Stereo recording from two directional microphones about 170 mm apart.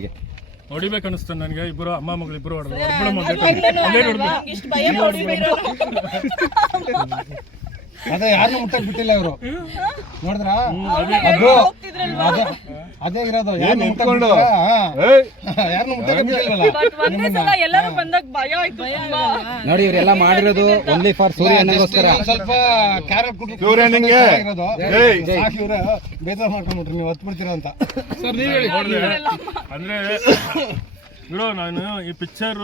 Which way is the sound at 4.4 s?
40° left (ahead or behind).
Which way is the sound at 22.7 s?
40° left (ahead or behind).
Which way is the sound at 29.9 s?
5° left (ahead or behind).